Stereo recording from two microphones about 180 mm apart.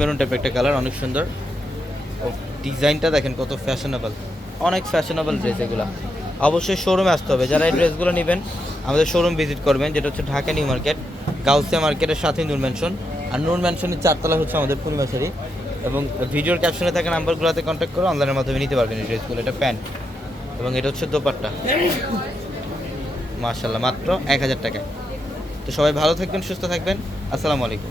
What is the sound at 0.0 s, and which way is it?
Speech, centre (ahead or behind).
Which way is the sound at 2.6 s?
5° right (ahead or behind).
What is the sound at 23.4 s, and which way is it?
Speech, centre (ahead or behind).